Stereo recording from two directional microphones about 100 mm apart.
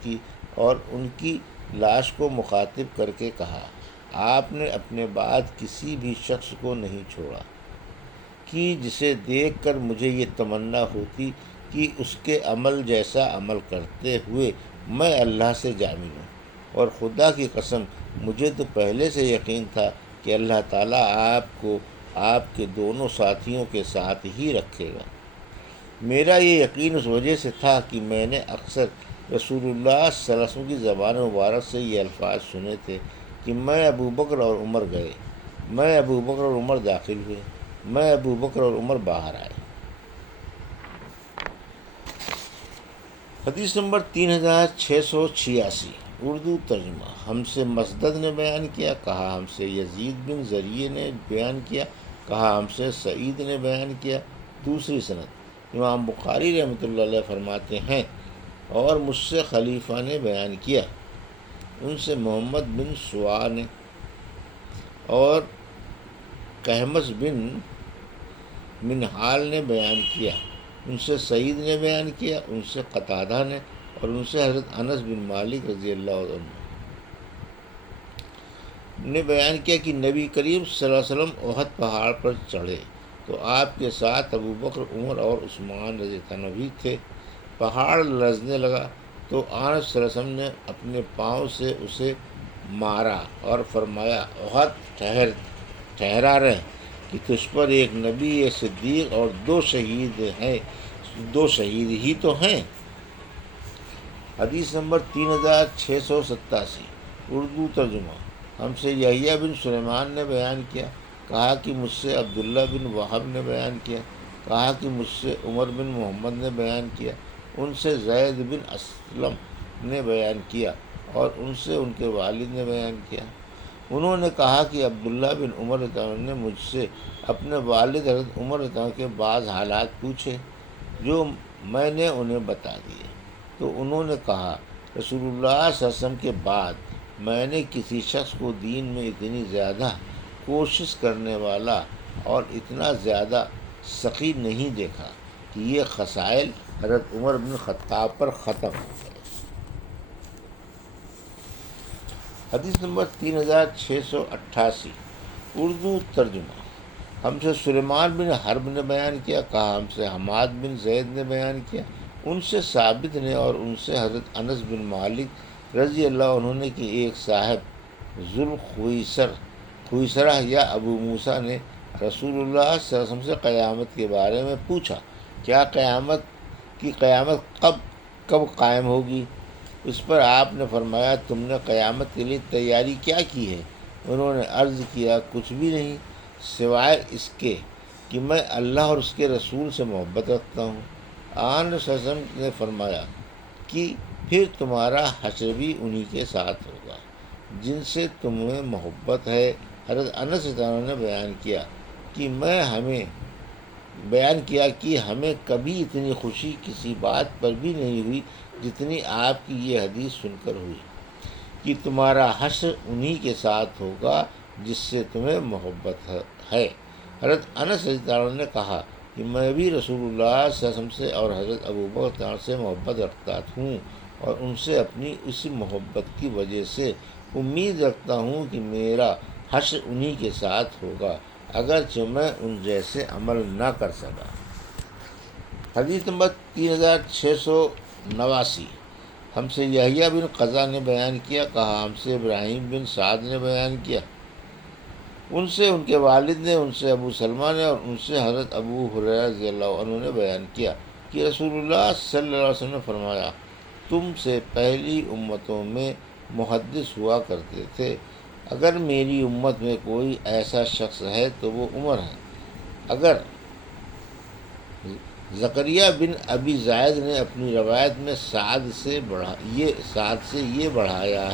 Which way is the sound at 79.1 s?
55° right (ahead or behind).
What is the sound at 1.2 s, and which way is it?
Speech, 45° right (ahead or behind).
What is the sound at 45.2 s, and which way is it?
Speech, 50° right (ahead or behind).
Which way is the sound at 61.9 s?
50° right (ahead or behind).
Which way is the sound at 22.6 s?
45° right (ahead or behind).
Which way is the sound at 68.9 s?
55° right (ahead or behind).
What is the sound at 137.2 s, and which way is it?
Speech, 50° right (ahead or behind).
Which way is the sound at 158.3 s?
50° right (ahead or behind).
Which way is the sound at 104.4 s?
45° right (ahead or behind).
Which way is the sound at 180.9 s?
50° right (ahead or behind).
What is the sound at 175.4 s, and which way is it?
Speech, 55° right (ahead or behind).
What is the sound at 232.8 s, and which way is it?
Speech, 35° right (ahead or behind).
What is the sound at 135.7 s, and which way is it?
Speech, 35° right (ahead or behind).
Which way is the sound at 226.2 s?
55° right (ahead or behind).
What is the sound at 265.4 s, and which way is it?
A man's voice, 55° right (ahead or behind).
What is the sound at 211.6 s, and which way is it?
Speech, 50° right (ahead or behind).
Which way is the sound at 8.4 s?
40° right (ahead or behind).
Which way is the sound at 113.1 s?
40° right (ahead or behind).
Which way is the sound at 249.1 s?
55° right (ahead or behind).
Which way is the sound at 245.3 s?
55° right (ahead or behind).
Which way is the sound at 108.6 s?
40° right (ahead or behind).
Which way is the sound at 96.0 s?
55° right (ahead or behind).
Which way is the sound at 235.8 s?
55° right (ahead or behind).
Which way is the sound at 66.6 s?
55° right (ahead or behind).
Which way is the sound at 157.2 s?
45° right (ahead or behind).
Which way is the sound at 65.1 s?
55° right (ahead or behind).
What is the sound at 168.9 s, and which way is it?
Speech, 50° right (ahead or behind).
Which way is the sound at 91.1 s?
55° right (ahead or behind).